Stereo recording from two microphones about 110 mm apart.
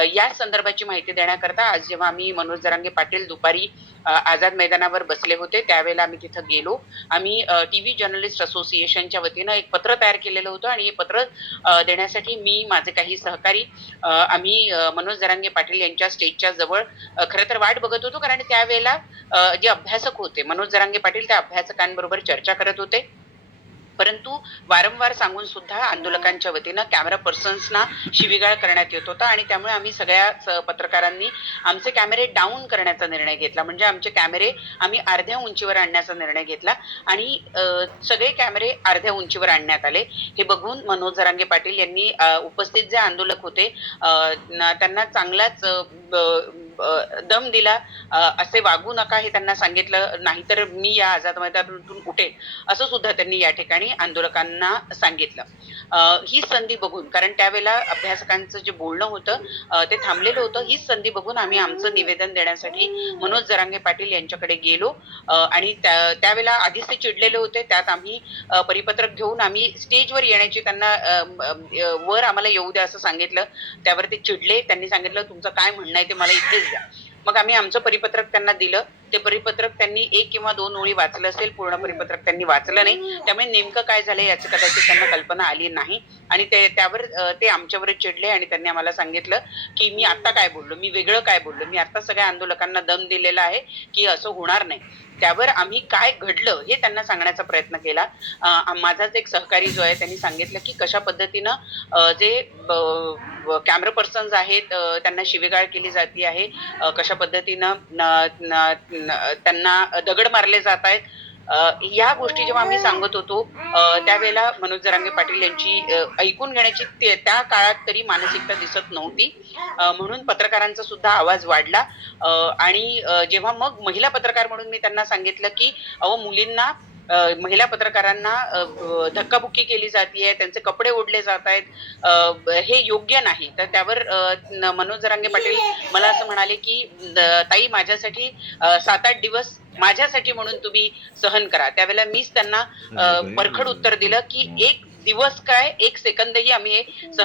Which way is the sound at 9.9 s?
15° left (ahead or behind).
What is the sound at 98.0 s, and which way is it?
Speech, 50° left (ahead or behind).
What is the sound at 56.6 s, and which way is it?
A woman's voice, 50° left (ahead or behind).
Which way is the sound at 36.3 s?
50° left (ahead or behind).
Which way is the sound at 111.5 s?
50° left (ahead or behind).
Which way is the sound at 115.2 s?
50° left (ahead or behind).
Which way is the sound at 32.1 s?
15° left (ahead or behind).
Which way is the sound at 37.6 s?
15° left (ahead or behind).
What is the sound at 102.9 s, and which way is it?
Speech, 10° left (ahead or behind).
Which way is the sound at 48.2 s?
15° left (ahead or behind).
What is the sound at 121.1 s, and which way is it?
Speech, 50° left (ahead or behind).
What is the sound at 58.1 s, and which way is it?
A woman's voice, 50° left (ahead or behind).